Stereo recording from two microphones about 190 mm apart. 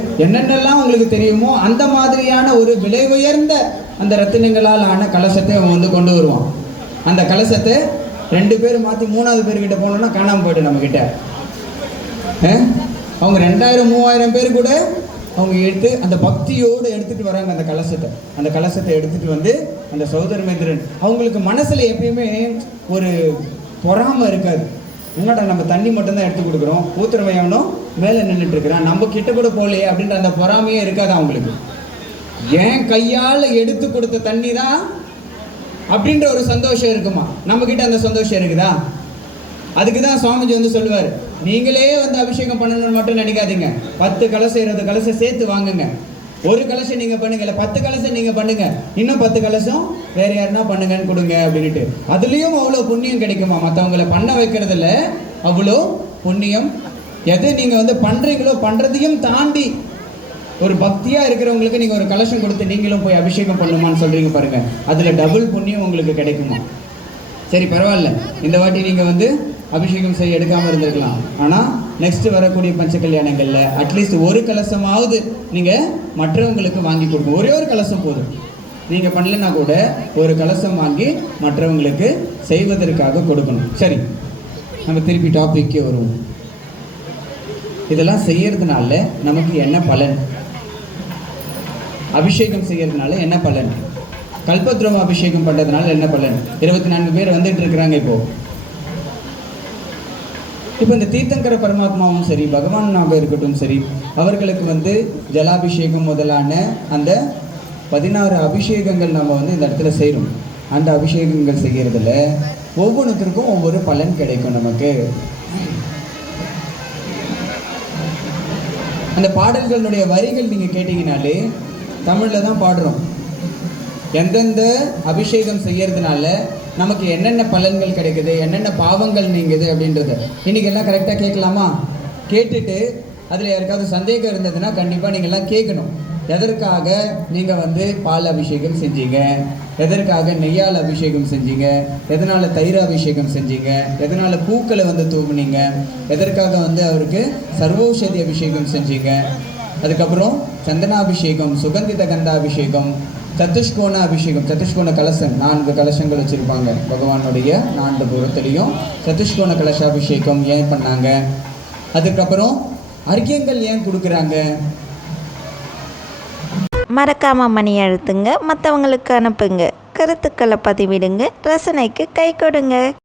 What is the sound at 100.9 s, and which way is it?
A man's voice, 45° right (ahead or behind).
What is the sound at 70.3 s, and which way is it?
A man's voice, 50° right (ahead or behind).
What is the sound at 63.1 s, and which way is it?
Speech, 50° right (ahead or behind).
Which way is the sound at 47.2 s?
45° right (ahead or behind).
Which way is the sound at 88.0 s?
45° right (ahead or behind).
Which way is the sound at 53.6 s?
45° right (ahead or behind).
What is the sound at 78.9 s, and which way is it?
A man's voice, 45° right (ahead or behind).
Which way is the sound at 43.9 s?
50° right (ahead or behind).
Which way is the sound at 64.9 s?
50° right (ahead or behind).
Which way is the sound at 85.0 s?
45° right (ahead or behind).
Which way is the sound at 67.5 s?
50° right (ahead or behind).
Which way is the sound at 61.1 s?
45° right (ahead or behind).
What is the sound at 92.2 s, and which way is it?
A man's voice, 45° right (ahead or behind).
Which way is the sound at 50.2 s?
45° right (ahead or behind).